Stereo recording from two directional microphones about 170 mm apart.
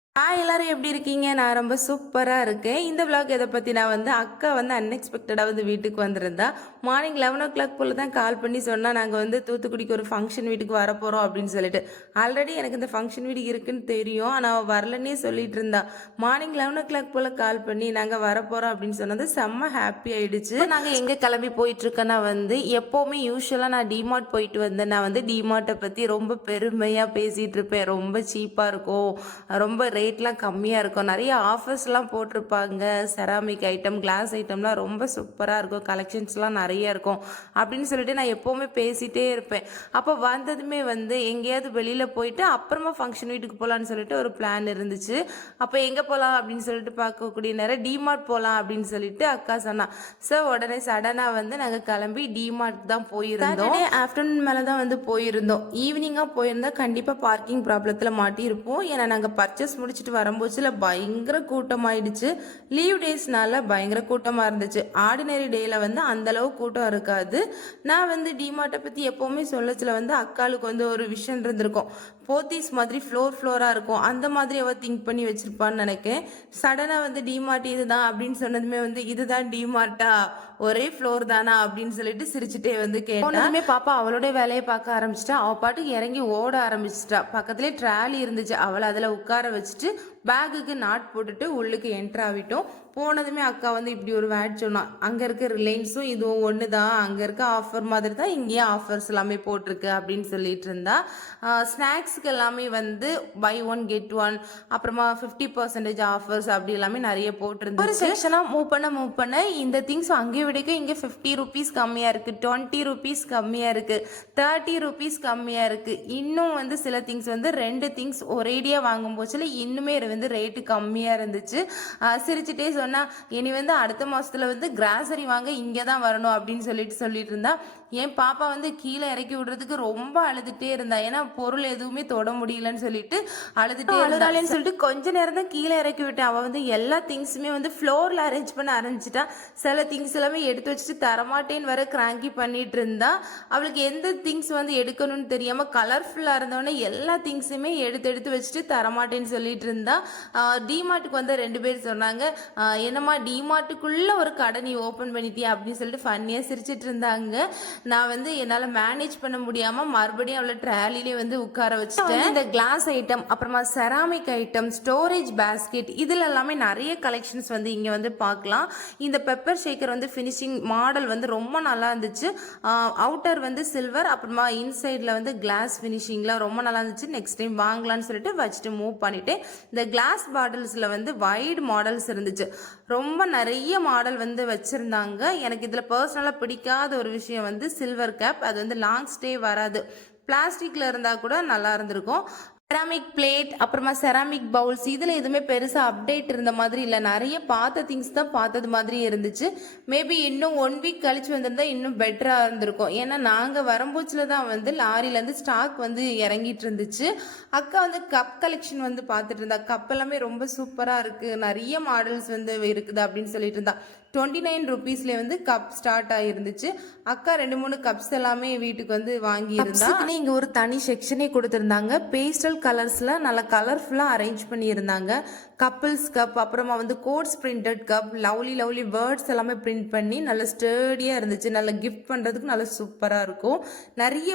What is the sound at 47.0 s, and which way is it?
A woman's voice, 15° left (ahead or behind).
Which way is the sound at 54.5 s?
20° left (ahead or behind).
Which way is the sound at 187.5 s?
15° left (ahead or behind).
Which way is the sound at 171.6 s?
15° left (ahead or behind).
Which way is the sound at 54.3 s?
10° left (ahead or behind).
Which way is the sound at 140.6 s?
20° left (ahead or behind).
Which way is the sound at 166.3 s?
15° left (ahead or behind).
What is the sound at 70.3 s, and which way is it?
Speech, 20° left (ahead or behind).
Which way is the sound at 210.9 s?
20° left (ahead or behind).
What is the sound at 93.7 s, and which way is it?
A woman's voice, 15° left (ahead or behind).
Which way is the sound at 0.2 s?
20° left (ahead or behind).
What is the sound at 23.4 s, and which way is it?
A man's voice, 15° left (ahead or behind).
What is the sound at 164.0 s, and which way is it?
A woman's voice, 20° left (ahead or behind).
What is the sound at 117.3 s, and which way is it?
A woman's voice, 15° left (ahead or behind).